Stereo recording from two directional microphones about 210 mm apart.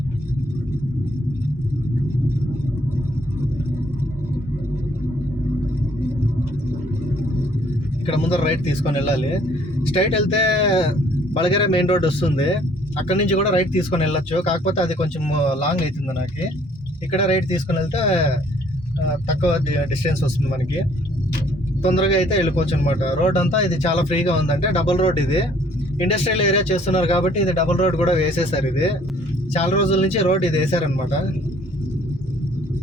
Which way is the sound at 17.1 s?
30° left (ahead or behind).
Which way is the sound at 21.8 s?
30° left (ahead or behind).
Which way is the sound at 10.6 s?
25° left (ahead or behind).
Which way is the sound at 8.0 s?
25° left (ahead or behind).